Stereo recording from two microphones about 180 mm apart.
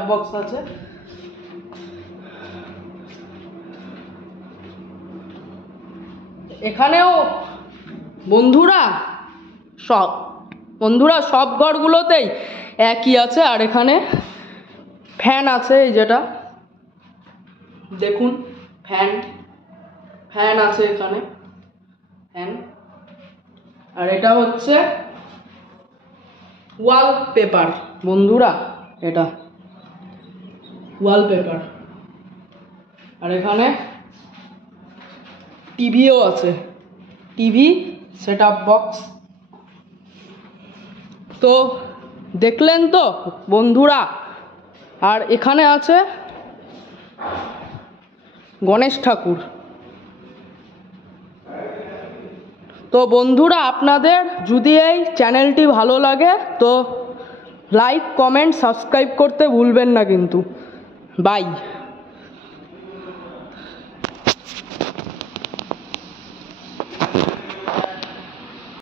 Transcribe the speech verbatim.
Box আছে এখানেও বন্ধুরা সব বন্ধুরা সব ঘরগুলোতেই একই আছে। আর এখানে ফ্যান আছে, এই যেটা দেখুন ফ্যান ফ্যান আছে এখানে ফ্যান। আর এটা হচ্ছে ওয়ালপেপার বন্ধুরা, এটা ওয়ালপেপার। আর এখানে টিভিও আছে, টিভি সেট আপ বক্স। তো দেখলেন তো বন্ধুরা। আর এখানে আছে গণেশ ঠাকুর। তো বন্ধুরা আপনাদের যদি এই চ্যানেলটি ভালো লাগে তো লাইক কমেন্ট সাবস্ক্রাইব করতে ভুলবেন না কিন্তু। বাই।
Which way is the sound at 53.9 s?
25° left (ahead or behind).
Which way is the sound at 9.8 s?
5° left (ahead or behind).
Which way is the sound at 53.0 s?
Centre (ahead or behind).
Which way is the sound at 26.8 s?
50° right (ahead or behind).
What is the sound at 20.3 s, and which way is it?
A man's voice, 25° right (ahead or behind).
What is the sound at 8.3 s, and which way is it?
Speech, 60° left (ahead or behind).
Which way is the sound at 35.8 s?
40° right (ahead or behind).